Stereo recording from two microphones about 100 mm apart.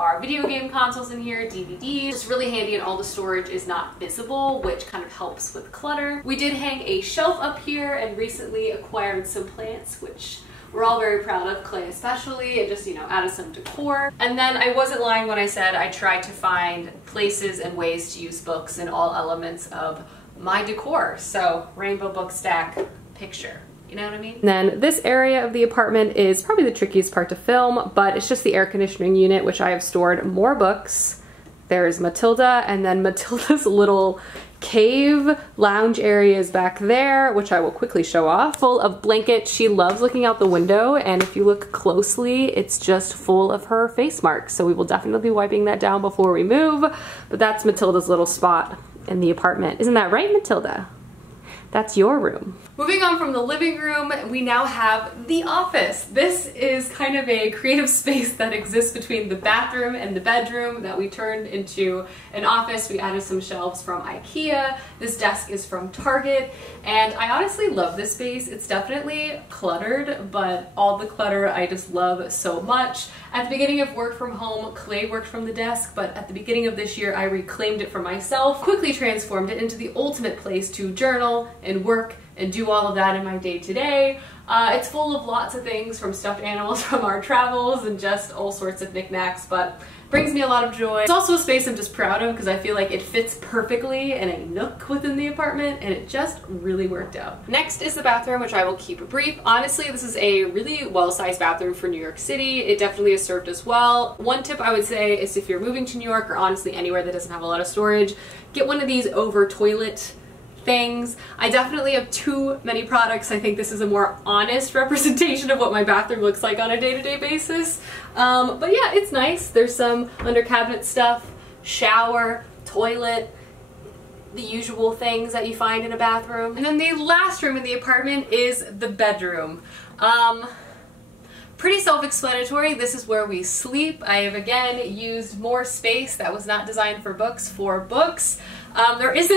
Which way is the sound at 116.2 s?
10° right (ahead or behind).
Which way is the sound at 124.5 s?
5° right (ahead or behind).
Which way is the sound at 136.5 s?
5° right (ahead or behind).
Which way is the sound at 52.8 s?
Centre (ahead or behind).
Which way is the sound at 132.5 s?
Centre (ahead or behind).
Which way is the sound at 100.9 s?
5° right (ahead or behind).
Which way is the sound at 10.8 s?
10° left (ahead or behind).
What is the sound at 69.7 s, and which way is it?
A woman's voice, 10° right (ahead or behind).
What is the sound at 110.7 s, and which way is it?
Speech, centre (ahead or behind).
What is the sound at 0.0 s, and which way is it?
A woman's voice, 10° left (ahead or behind).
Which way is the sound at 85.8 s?
5° right (ahead or behind).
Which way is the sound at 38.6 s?
25° right (ahead or behind).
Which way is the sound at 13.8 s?
5° left (ahead or behind).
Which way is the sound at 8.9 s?
10° left (ahead or behind).